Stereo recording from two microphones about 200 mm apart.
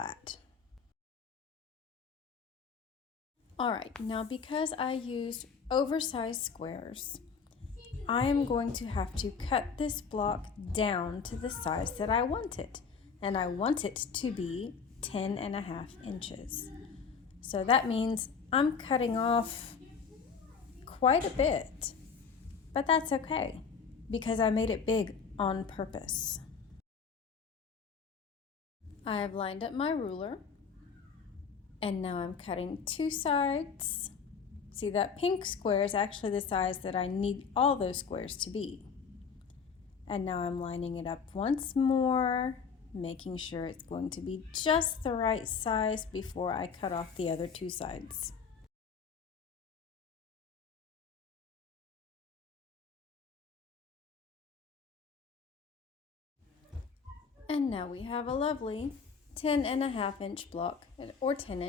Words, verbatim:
flat. All right, now because I used oversized squares, I am going to have to cut this block down to the size that I want it. And I want it to be ten and a half inches. So that means I'm cutting off quite a bit, but that's okay because I made it big on purpose. I have lined up my ruler and now I'm cutting two sides. See, that pink square is actually the size that I need all those squares to be. And now I'm lining it up once more, making sure it's going to be just the right size before I cut off the other two sides. And now we have a lovely ten and a half inch block or ten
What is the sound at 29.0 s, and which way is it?
A woman's voice, 25° left (ahead or behind).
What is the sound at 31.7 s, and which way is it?
A woman's voice, 25° left (ahead or behind).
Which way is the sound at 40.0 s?
30° left (ahead or behind).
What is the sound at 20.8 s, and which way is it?
A woman's voice, 30° left (ahead or behind).